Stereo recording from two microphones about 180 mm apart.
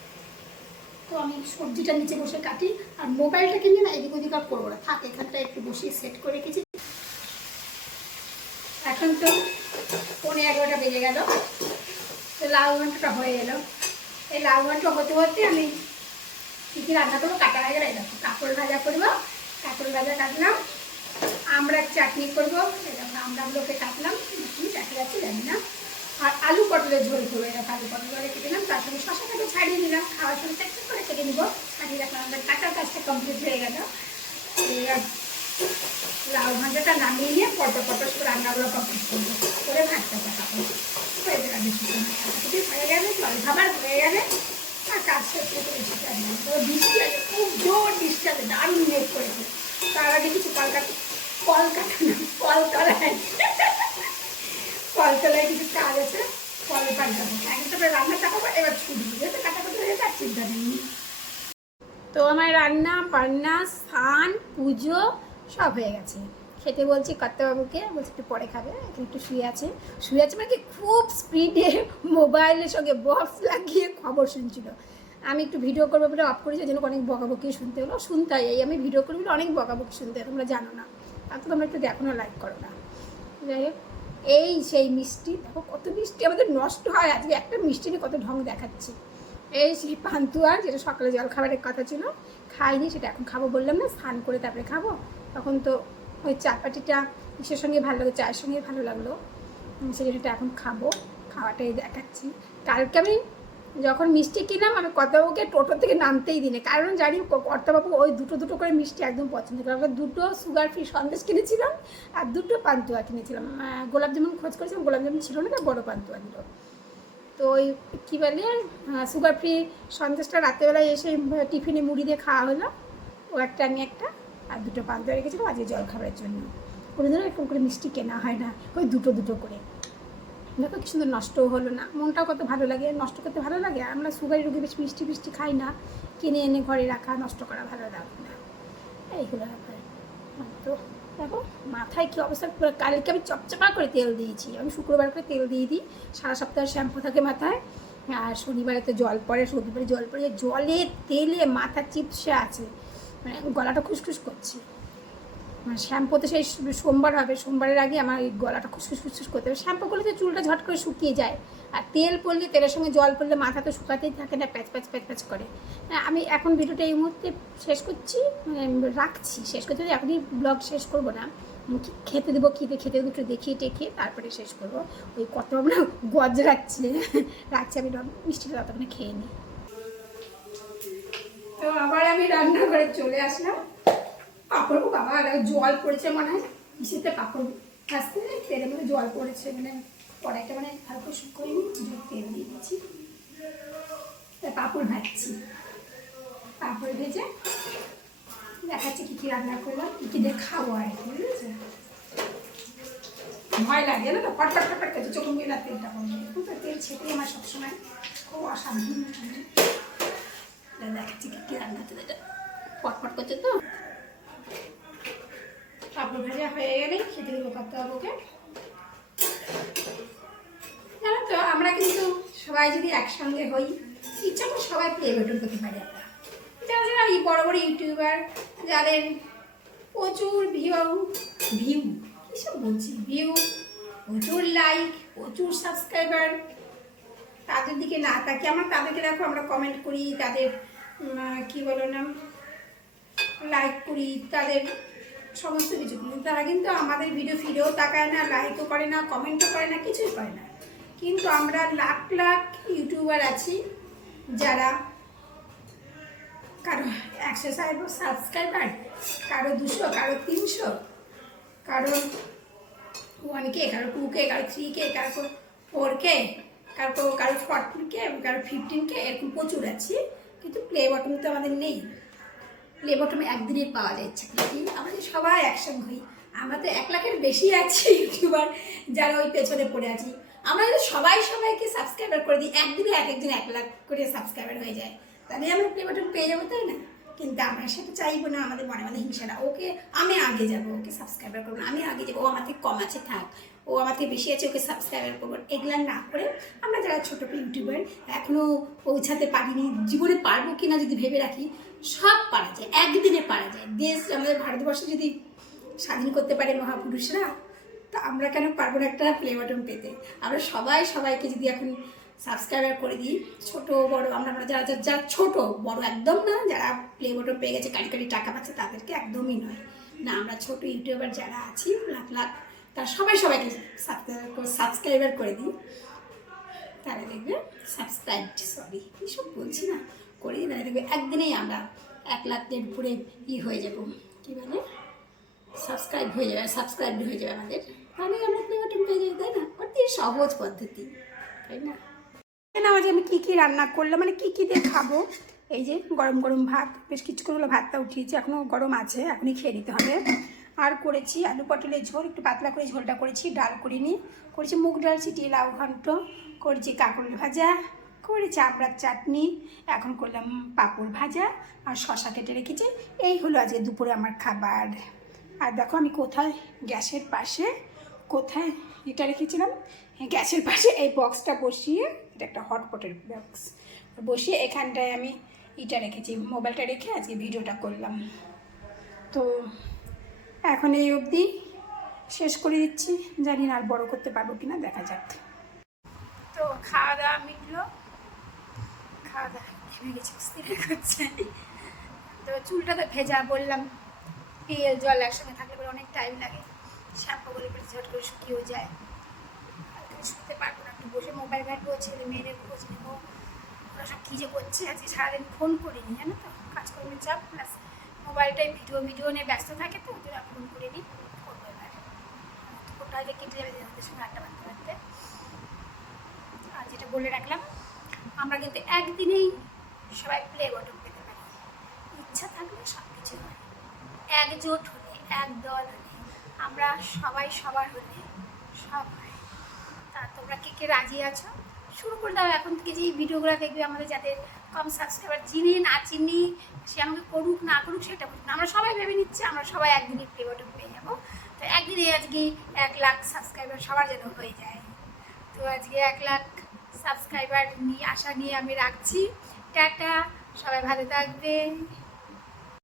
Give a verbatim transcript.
তো আমি সবজিটা নিচে বসে কাটি, আর মোবাইলটাকে নিয়ে না এদিক ওদিক আর করবো না, থাক এখানটা একটু বসিয়ে সেট করে রেখেছি। এখন তো পৌনে এগারোটা বেজে গেল, তো লাউ ঘন্টটা হয়ে এলো। এই লাউ ঘন্ট হতে হতে আমি কী কী রান্না করবো কাটা হয়ে গেলে দেখো, কাঁকরোল ভাজা করবো, কাঁকরোল ভাজা কাটলাম, আমড়ার চাটনি করবো, এরকম আমড়াগুলোকে কাটলাম, চাটনি যাচ্ছে জানি না, আর আলু পটলের ঝোল করবো, এরকম আলু পটল করে কেটে নিলাম, তার সঙ্গে শশাটাকে ছাড়িয়ে নিলাম, খাওয়ার সময় চেক চেক করে কেটে নিবো, ছাড়িয়ে রাখলাম। আমাদের কাটার কাজটা কমপ্লিট হয়ে গেল। লাউ ভাজাটা নামিয়ে নিয়ে পটল পটল করে রান্নাগুলো কমপ্লিট করবো, করে ভাতটা চাপাবো, হয়ে যাবে বেশি সময় কাটাকুটি হয়ে গেলে, জল খাবার হয়ে গেলে আর কাজ শেষ করে বেশি রান্না। তো বৃষ্টি আছে, খুব জোর বৃষ্টি আছে, দারুণ মেঘ করেছে। তার আগে কিছু কলকাতা কলকাতা না কলতলায় কলতলায় কিছু কাজ আছে, কলে পাল্টাবো, একটা রান্না চাপাবো, এবার ছুটবো, যেহেতু কাটাকুটি হয়ে যাচ্ছে আর চিন্তা নেই। তো আমার রান্না বান্না স্নান পুজো সব হয়ে গেছে। খেতে বলছি কর্তাবাবুকে, বলছি একটু পরে খাবে, এখানে একটু শুয়ে আছে, শুয়ে আছে মানে কি খুব স্পিডে মোবাইলের সঙ্গে বক্স লাগিয়ে খবর শুনছিল। আমি একটু ভিডিও করবো বলে অফ করেছি, যেন অনেক বকাবকি শুনতে হলো, শুনতে হয়, আমি ভিডিও করি বলে অনেক বকাবকি শুনতে হয়, তোমরা জানো না, আর তো তোমরা একটু দেখো না, লাইক করো না। যাই হোক, এই সেই মিষ্টি, দেখো কত মিষ্টি আমাদের নষ্ট হয়, আজকে একটা মিষ্টি নিয়ে কত ঢং দেখাচ্ছি। এই সেই পান্তুয়া, যেটা সকালে জল খাবারের কথা ছিল, খাইনি, সেটা এখন খাবো, বললাম না স্নান করে তারপরে খাবো। তখন তো ওই চাপাটিটা কিসের সঙ্গে ভালো লাগে, চায়ের সঙ্গে ভালো লাগলো, সেই জন্যটা এখন খাবো, খাওয়াটাই দেখাচ্ছি। কালকে আমি যখন মিষ্টি কিনলাম, আমি কর্তাবাবুকে টোটো থেকে নামতেই দিই না, কারণ জানি কর্তাবাবু ওই দুটো দুটো করে মিষ্টি একদম পছন্দ করে। আমরা দুটো সুগার ফ্রি সন্দেশ কিনেছিলাম আর দুটো পান্তুয়া কিনেছিলাম, গোলাপ জামুন খোঁজ করেছিলাম, গোলাপ জামুন ছিল না, তার বড়ো পান্তুয়া দিল। তো ওই কী বলে সুগার ফ্রি সন্দেশটা রাত্রেবেলায় এসে টিফিনে মুড়ি দিয়ে খাওয়া হলো, ও একটা আমি একটা, আর দুটো পান্তুয়া রেখেছিলাম আজকে জল খাবারের জন্য। কোনোদিনও এরকম করে মিষ্টি কেনা হয় না, ওই দুটো দুটো করে। দেখো কি সুন্দর, নষ্টও হলো না, মনটাও কত ভালো লাগে, নষ্ট করতে ভালো লাগে। আমরা সুগারের রোগী বেশি মিষ্টি মিষ্টি খাই না, কিনে এনে ঘরে রাখা, নষ্ট করা ভালো লাগে না, এইগুলো ব্যাপার। তো দেখো মাথায় কী অবস্থা, কালকে আমি চপচপা করে তেল দিয়েছি, আমি শুক্রবার করে তেল দিয়ে দিই, সারা সপ্তাহে শ্যাম্পু থাকে মাথায়, আর শনিবারে তো জল পড়ে, রবিবারে জল পড়ে, জলে তেলে মাথা চিপসে আছে, মানে গলাটা খুসখুস করছে। মানে শ্যাম্পু তো সেই সোমবার হবে, সোমবারের আগে আমার এই গলাটা খুসখুস খুসখুস করতে হবে। শ্যাম্পু করলে তো চুলটা ঝট করে শুকিয়ে যায়, আর তেল পড়লে, তেলের সঙ্গে জল পড়লে মাথা তো শুকাতেই থাকে না, প্যাচ প্যাচ প্যাচ প্যাচ করে। আমি এখন ভিডিওটা এই মুহূর্তে শেষ করছি, মানে রাখছি, শেষ করতে হবে, এখনই ব্লগ শেষ করবো না, খেতে দেবো, খেতে খেতে দেবো, একটু দেখিয়ে টেখিয়ে তারপরে শেষ করবো। ওই কত আমরা গজরাচ্ছে রাখছি, আমি মিষ্টিটা ততক্ষণে খেয়ে নিই। তো আবার আমি রান্নাঘরে চলে আসলাম, পাঁপড় বাবা জল পড়েছে মনে হয়, কিসেতে পাঁপড় ভাজতে তেলের মধ্যে জল পড়েছে, মানে কড়াইটা মানে হালকা শুকিয়ে নিই, তেল দিয়ে দিচ্ছি, পাঁপড় ভাজছি, পাঁপড় ভেজে দেখাচ্ছি কী কী রান্না করলাম, কী কী দিয়ে খাবো আর কি, বুঝেছে? ভয় লাগে না তো, ফটফট ফটফট খেতে চোখ মুখে না তেলটা কমে, তো তেল ছেটে আমার সবসময় খুব অসাবধান, দেখাচ্ছি কী কী রান্না হচ্ছে, এটা ফটফট করছে তো। পাঁপড় ভাজা হয়ে গেলেই খেতে দেবো কর্তাবাবুকে। জানো তো আমরা কিন্তু সবাই যদি একসঙ্গে হই, ইচ্ছা করে সবাই প্লে বাটন করতে পারি আমরা, যারা যারা এই বড় বড় ইউটিউবার, যাদের প্রচুর ভিউ ভিউ কিসব বলছি ভিউ প্রচুর লাইক প্রচুর সাবস্ক্রাইবার, তাদের দিকে না তাকি আমার তাদেরকে দেখো আমরা কমেন্ট করি, তাদের কি বলো না লাইক করি, তাদের সমস্ত কিছু করি, তারা কিন্তু আমাদের ভিডিও ফিরেও তাকায় না, লাইকও করে না, কমেন্টও করে না, কিছুই করে না। কিন্তু আমরা লাখ লাখ ইউটিউবার আছি যারা কারো একশো সাবস্ক্রাইবার, কারো দুশো, কারো তিনশো, কারো ওয়ান কে, কারো টু কে, কারো থ্রি কে, কারো ফোর কে, কারো কারো ফোরটিন কে, কারো ফিফটিন কে, এরকম প্রচুর আছে। কিন্তু প্লে বটন তো আমাদের নেই, প্লে বটন একদিনে পাওয়া যায় ইচ্ছা কি আমাদের সবাই একসঙ্গে হই। আমরা তো এক লাখের বেশি আছি ইউটিউবার যারা ওই পেছনে পড়ে আছি। আমরা যদি সবাই সবাইকে সাবস্ক্রাইবার করে দিই, একদিনে এক একজন এক লাখ করে সাবস্ক্রাইবার হয়ে যায়, তাহলে আমরা প্লে বটন পেয়ে যাবো, তাই না? কিন্তু আমরা সেটা চাইবো না, আমাদের মনে মনে হিংসাটা, ওকে আমি আগে যাবো, ওকে সাবস্ক্রাইবার করবো না, আমি আগে যাবো, ও আমার থেকে কম আছে থাক, ও আমার থেকে বেশি আছে ওকে সাবস্ক্রাইবার করবো, এগুলো না করে আমরা যারা ছোটো ইউটিউবার এখনও পৌঁছাতে পারিনি, জীবনে পারবো কি না যদি ভেবে রাখি, সব পারা যায়, একদিনে পারা যায়। দেশ আমাদের ভারতবর্ষে যদি স্বাধীন করতে পারে মহাপুরুষরা, তা আমরা কেন পারবো না একটা প্লে বাটন পেতে? আমরা সবাই সবাইকে যদি এখন সাবস্ক্রাইবার করে দিই, ছোটো বড়ো আমরা যারা যারা ছোটো বড়ো একদম না, যারা প্লে বাটন পেয়ে গেছে কারি কারি টাকা পাচ্ছে তাদেরকে একদমই নয় না, আমরা ছোটো ইউটিউবার যারা আছি লাখ লাখ, তারা সবাই সবাইকে সাবস্ক্রাইবার করে দিই, তারা দেখবে সাবস্ক্রাইব সরি এইসব বলছি না করে দিই, তারা দেখবে একদিনেই আমরা এক লাখের উপরে ই হয়ে যাবো, কী বলে সাবস্ক্রাইব হয়ে যাবে, সাবস্ক্রাইব হয়ে যাবে আমাদের, তাহলে আমরা প্লে বাটন পেয়ে যাই, তাই না? অতি সহজ পদ্ধতি, তাই না? না আজ আমি কী কী রান্না করলাম, মানে কী কী দিয়ে খাবো, এই যে গরম গরম ভাত, বেশ কিছুক্ষণ হলো ভাতটা উঠিয়েছি, এখনও গরম আছে, এখনই খেয়ে নিতে হবে। আর করেছি আলু পটলের ঝোল, একটু পাতলা করে ঝোলটা করেছি, ডাল করিনি, করেছি মুগ ডাল চিটিয়ে লাউ ঘন্ট, করেছি কাঁকরোল ভাজা, করেছি আমড়ার চাটনি, এখন করলাম পাঁপড় ভাজা আর শশা কেটে রেখেছি। এই হলো আজকে দুপুরে আমার খাবার। আর দেখো আমি কোথায় গ্যাসের পাশে কোথায় এটা রেখেছিলাম, গ্যাসের পাশে এই বক্সটা বসিয়ে, এটা একটা হটপটের বক্স বসিয়ে এখানটায় আমি এটা রেখেছি, মোবাইলটা রেখে আজকে ভিডিওটা করলাম। তো এখন এই অবধি শেষ করে দিচ্ছি, জানি না আর বড়ো করতে পারবো কিনা, দেখা যাক। তো খাওয়া দাওয়া মিটলো, খাওয়া দাওয়া ভেবে গেছি স্থির করছে। তো চুলটা তো ভেজা বললাম, তেল জল একসঙ্গে থাকলে পরে অনেক টাইম লাগে, শ্যাম্পু করে পরে ঝট করে শুকিয়েও যায়, শুতে পারবো না, একটু বসে মোবাইল ঘাটবো, ছেলে মেয়েদের খোঁজ নেবো, ওরা সব কী যে করছে। আজকে সারাদিন ফোন করিনি জানো তো, কাজকর্মের চাপ প্লাস মোবাইলটাই ভিডিও ভিডিও নিয়ে ব্যস্ত থাকে, তো ওদের ফোন করে নিই, করবো এবার ওটা যে কেটে যাবে ওদের সঙ্গে আড্ডা বাঁধতে বাঁধতে। আর যেটা বলে রাখলাম, আমরা কিন্তু একদিনেই সবাই প্লে বটন পেতে পারি, ইচ্ছা থাকলে সব কিছু হয়, একজোট হলে, এক দল হলে, আমরা সবাই সবার হলে সব হয়। তা তোমরা কে কে রাজি আছো? শুরু করে দাও এখন থেকে, যে এই ভিডিওগুলো দেখবে আমাদের যাদের কম সাবস্ক্রাইবার, চিনি না চিনি সে আমাকে করুক না করুক সেটা বলছি না, আমরা সবাই ভেবে নিচ্ছি আমরা সবাই একদিনই প্লে বটন পেয়ে যাবো। তো একদিনে আজকে এক লাখ সাবস্ক্রাইবার সবার যেন হয়ে যায়। তো আজকে এক লাখ সাবস্ক্রাইবার নিয়ে আশা নিয়ে আমি রাখছি। টাটা, সবাই ভালো থাকবে।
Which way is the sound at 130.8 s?
Centre (ahead or behind).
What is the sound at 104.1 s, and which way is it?
A woman's voice, 25° left (ahead or behind).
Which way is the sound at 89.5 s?
Centre (ahead or behind).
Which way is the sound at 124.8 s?
Centre (ahead or behind).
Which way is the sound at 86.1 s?
Centre (ahead or behind).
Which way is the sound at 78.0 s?
Centre (ahead or behind).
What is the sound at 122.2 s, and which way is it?
A woman's voice, centre (ahead or behind).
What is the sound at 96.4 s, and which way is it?
A woman's voice, centre (ahead or behind).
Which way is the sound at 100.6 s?
10° left (ahead or behind).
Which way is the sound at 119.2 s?
Centre (ahead or behind).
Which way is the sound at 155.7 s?
Centre (ahead or behind).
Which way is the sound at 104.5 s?
Centre (ahead or behind).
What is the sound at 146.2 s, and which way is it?
A woman's voice, centre (ahead or behind).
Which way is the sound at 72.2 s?
Centre (ahead or behind).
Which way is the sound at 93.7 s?
5° left (ahead or behind).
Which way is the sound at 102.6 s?
5° left (ahead or behind).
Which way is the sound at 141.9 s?
Centre (ahead or behind).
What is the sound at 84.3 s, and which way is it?
A woman's voice, centre (ahead or behind).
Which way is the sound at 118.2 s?
Centre (ahead or behind).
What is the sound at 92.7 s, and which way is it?
A woman's voice, 25° left (ahead or behind).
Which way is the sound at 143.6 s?
Centre (ahead or behind).